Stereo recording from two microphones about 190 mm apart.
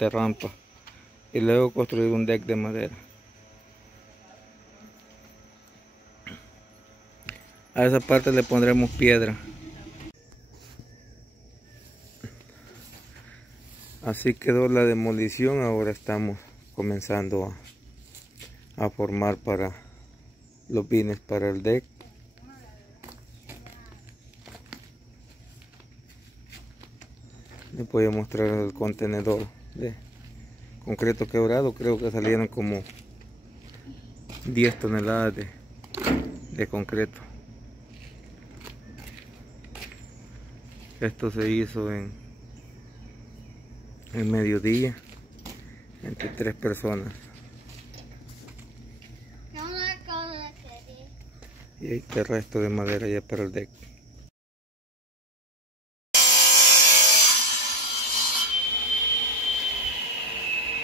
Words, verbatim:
esta rampa y luego construir un deck de madera. A esa parte le pondremos piedra. Así quedó la demolición. Ahora estamos comenzando a, a formar para los pines para el deck. Les voy a mostrar el contenedor de concreto quebrado. Creo que salieron como diez toneladas de, de concreto. Esto se hizo en el mediodía entre tres personas. Y ahí está el resto de madera ya para el deck.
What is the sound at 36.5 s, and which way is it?
Speech, 5° left (ahead or behind).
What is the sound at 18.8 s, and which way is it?
Speech, 15° left (ahead or behind).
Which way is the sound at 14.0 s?
10° left (ahead or behind).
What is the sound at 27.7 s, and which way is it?
Speech, 15° left (ahead or behind).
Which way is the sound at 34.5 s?
5° left (ahead or behind).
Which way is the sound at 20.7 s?
15° left (ahead or behind).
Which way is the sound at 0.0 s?
5° left (ahead or behind).